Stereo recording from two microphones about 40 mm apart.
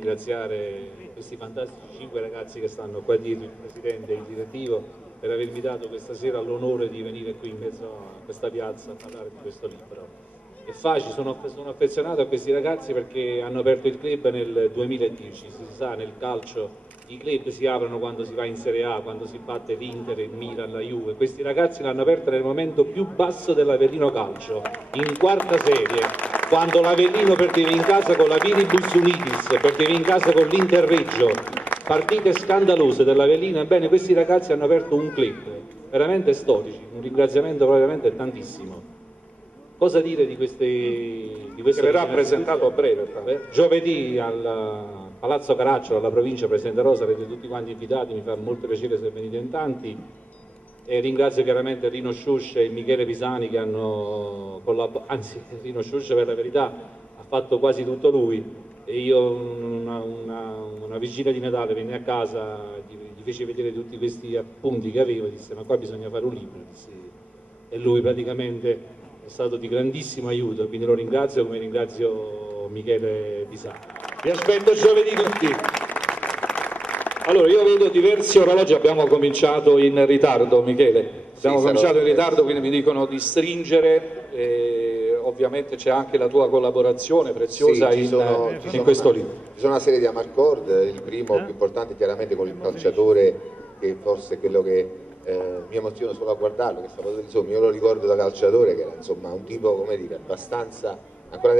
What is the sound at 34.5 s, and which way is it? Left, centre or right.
A man's voice, left.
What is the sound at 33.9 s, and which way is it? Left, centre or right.
A man's voice, left.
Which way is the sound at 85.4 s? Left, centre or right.
Centre.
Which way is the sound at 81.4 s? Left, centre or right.
Centre.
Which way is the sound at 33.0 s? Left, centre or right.
Left.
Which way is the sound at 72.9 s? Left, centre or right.
Left.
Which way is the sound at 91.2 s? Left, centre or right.
Left.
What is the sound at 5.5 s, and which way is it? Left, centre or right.
A man's voice, left.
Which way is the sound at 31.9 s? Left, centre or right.
Left.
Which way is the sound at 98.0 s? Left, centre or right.
Left.